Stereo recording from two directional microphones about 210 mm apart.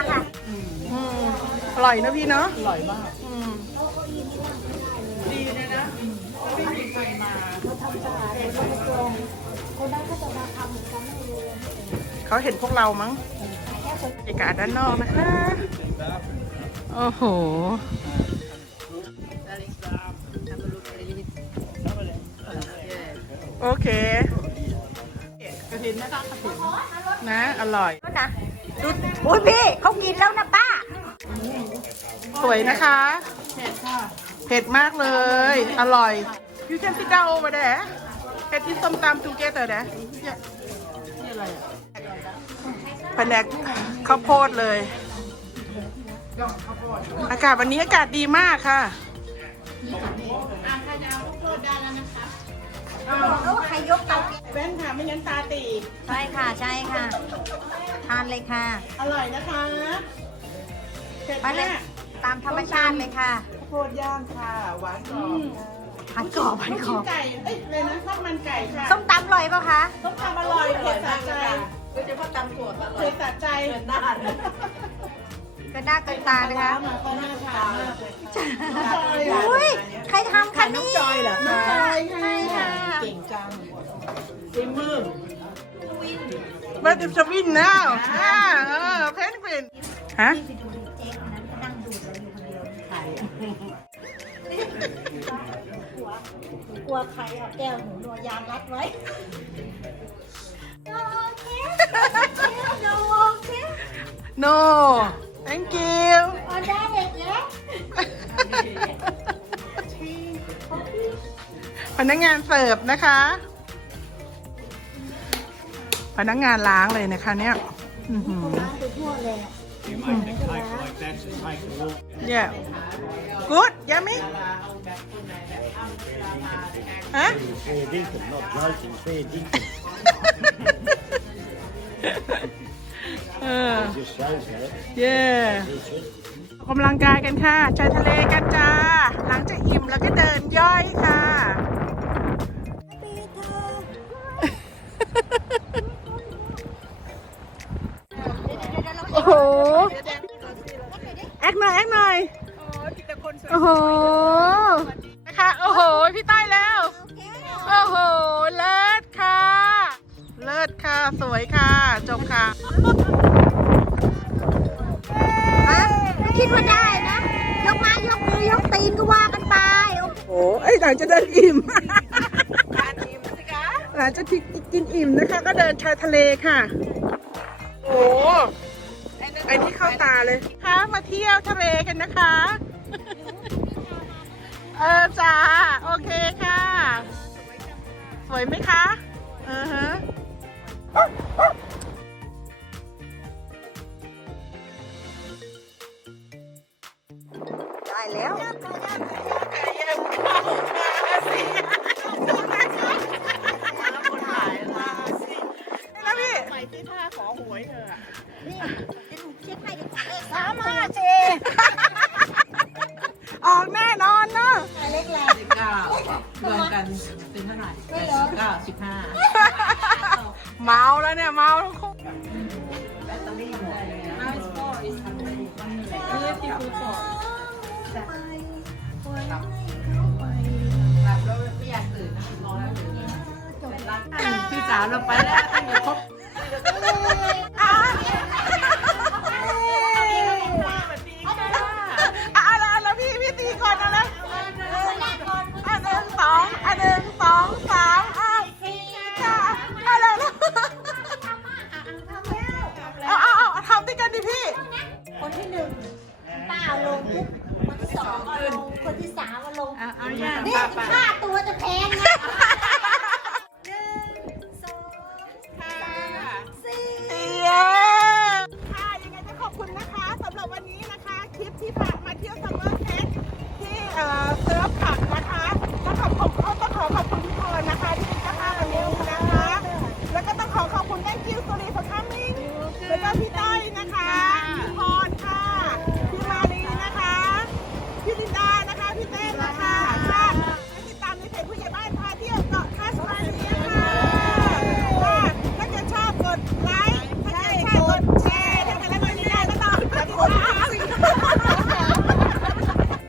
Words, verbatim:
อืมอร่อยนะพี่เนาะอร่อยมากอืมดีเลยนะไม่มีใครมาเขาทำสะอาดเลยเขาตรงคนนั้นก็จะมาทำเหมือนกันเลยเขาเห็นพวกเรามั้งบรรยากาศด้านนอกนะคะโอ้โหโอเคกระถินนะคะกระถินนะอร่อยนะดูอุ้ยพี่เขากินแล้วนะป้าสวยนะคะเผ็ดค่ะเผ็ดมากเลยอร่อย you can sit down over there เผ็ดที่ส้มตำ together นะนี่อะไรอ่ะแผนกข้าวโพดเลยอากาศวันนี้อากาศดีมากค่ะเขาใครยกเตาแว่นค่ะไม่งั้นตาตีใช่ค่ะใช่ค่ะทานเลยค่ะอร่อยนะคะไปเลยตามธรรมชาติเลยค่ะข้าวโพดย่างค่ะหวานกรอบผัดกรอบผัดกรอบไก่เอ้ยเลยนะข้าวมันไก่ค่ะส้มตำอร่อยป่ะคะส้มตำอร่อยเผ็ดสะใจโดยเฉพาะตำถั่วอร่อยเผ็ดสะใจเกินหน้าเกินหน้าเกินตานะคะก็น่าทานมากเลยอุ้ยใครทำคะนี่น้องจอยเหรอน้องจอยใช่ค่ะเก่งจังซิมมือมาดิบสวินแล้วอ่าเออเพนกวินฮะนั่งดูดอะไรอยู่คนเดียวใครกลัวใครเอาแก้วหนูนัวยางรัดไว้no thank you อ๋อได้เด็กแล้วพนักงานเสิร์ฟนะคะพนักงานล้างเลยนะคะเนี่ยล้างไปทั่วเลยyeah good yummy ฮะเออเย่ออกกำลังกายกันค่ะชายทะเลกันจ้าหลังจากอิ่มแล้วก็เดินย่อยค่ะโอ้โหแอคหน่อยแอคหน่อยโอ้โหนะคะโอ้โหพี่ต้อยแล้ว โอ้โหเลิศค่ะเลิศค่ะสวยค่ะจบค่ะคิดว่าได้นะยกไม้ยกมือยกตีนก็ว่ากันไปโอ้โหไอ้หลานจะเดินอิ่มหลานอิ่มสิคะหลานจะกินอิ่มนะคะก็เดินชายทะเลค่ะโอ้ไอ้ที่เข้าตาเลยค่ะมาเที่ยวทะเลกันนะคะเออจ้าโอเคค่ะสวยไหมคะอือฮะได้แล้วแล้วพี่ไปที่ท่าขอหวยเถอะนี่จะหนูเช็คให้กันสามห้าเจออกแน่นอนเนอะเล็กแรงสิบเก้ารวมกันเป็นเท่าไหร่แปดสิบเก้าสิบห้าเมาแล้วเนี่ยเมาทั้งคู่แบตเตอรี่หมดเลยนะเออที่คุณบอกจับหลับหลับแล้วไม่อยากตื่นนะนอนแล้วตื่นพี่สาวเราไปแล้วตั้งแต่ครบคนที่หนึ่งป้าลงปุ๊บคนที่สองก็ลงคนที่สามก็ลงนี่ค่าตัวจะแพงนะหนึ่งสองสามสี่ค่ะยังไงจะขอบคุณนะคะสำหรับวันนี้นะคะคลิปที่พามาเที่ยวซัมเมอร์เทสที่เอ่อเซิร์ฟผักนะคะต้องขอบคุณต้องขอขอบคุณทุกคนนะคะที่เป็นเจ้าภาพวันนี้นะคะแล้วก็ต้องขอขอบคุณแม่คิวสุรีfor comingแล้วก็พี่ต้อยนะคะพี่พรค่ะพี่มาลีนะคะพี่ลินดานะคะพี่เต้นะคะค่ะติดตามในเพจผู้ใหญ่บ้านพาเที่ยวเกาะทัสมาเนียค่ะถ้าเกิดชอบกดไลค์ถ้าเกิดชอบกดแชร์ถ้าเกิดอะไรไม่ได้ก็ต้องกดติดตาม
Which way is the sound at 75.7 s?
10° left (ahead or behind).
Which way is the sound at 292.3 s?
15° left (ahead or behind).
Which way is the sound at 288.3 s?
15° left (ahead or behind).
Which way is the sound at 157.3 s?
10° left (ahead or behind).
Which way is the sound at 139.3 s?
15° left (ahead or behind).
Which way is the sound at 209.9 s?
5° left (ahead or behind).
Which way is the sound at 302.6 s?
Centre (ahead or behind).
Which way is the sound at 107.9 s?
5° left (ahead or behind).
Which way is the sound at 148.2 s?
5° left (ahead or behind).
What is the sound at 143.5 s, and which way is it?
Music, 15° right (ahead or behind).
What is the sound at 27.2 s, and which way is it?
Speech, 5° left (ahead or behind).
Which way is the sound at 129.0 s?
Centre (ahead or behind).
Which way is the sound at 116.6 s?
Centre (ahead or behind).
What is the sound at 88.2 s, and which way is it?
Goat, centre (ahead or behind).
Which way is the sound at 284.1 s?
Centre (ahead or behind).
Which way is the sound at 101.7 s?
5° left (ahead or behind).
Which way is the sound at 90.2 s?
10° left (ahead or behind).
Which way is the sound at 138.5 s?
10° left (ahead or behind).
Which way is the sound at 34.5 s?
5° left (ahead or behind).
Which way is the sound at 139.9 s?
15° left (ahead or behind).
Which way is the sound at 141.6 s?
Centre (ahead or behind).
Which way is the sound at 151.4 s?
10° left (ahead or behind).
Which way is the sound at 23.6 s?
10° left (ahead or behind).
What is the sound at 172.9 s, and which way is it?
Speech, 5° left (ahead or behind).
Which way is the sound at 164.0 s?
Centre (ahead or behind).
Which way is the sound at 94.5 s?
5° left (ahead or behind).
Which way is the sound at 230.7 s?
Centre (ahead or behind).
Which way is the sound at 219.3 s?
10° left (ahead or behind).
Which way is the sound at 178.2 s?
5° left (ahead or behind).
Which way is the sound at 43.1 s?
10° left (ahead or behind).